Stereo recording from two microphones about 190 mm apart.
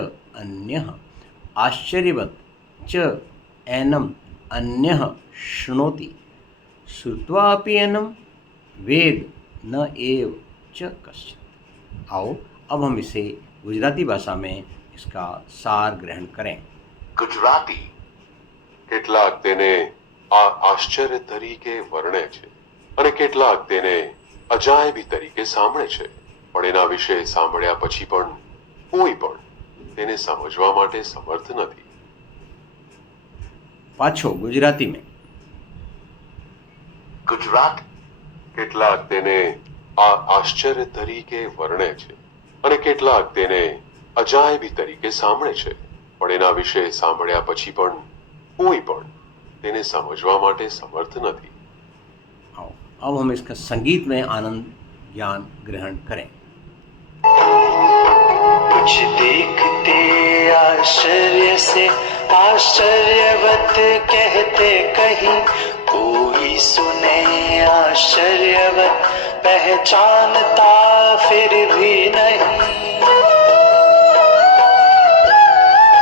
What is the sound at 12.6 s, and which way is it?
Speech, 5° left (ahead or behind).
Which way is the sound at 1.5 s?
Centre (ahead or behind).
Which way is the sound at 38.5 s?
10° left (ahead or behind).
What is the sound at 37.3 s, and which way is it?
Speech, 20° left (ahead or behind).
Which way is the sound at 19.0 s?
20° left (ahead or behind).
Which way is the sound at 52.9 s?
Centre (ahead or behind).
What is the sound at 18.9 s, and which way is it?
Quack, 15° left (ahead or behind).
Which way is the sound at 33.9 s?
5° left (ahead or behind).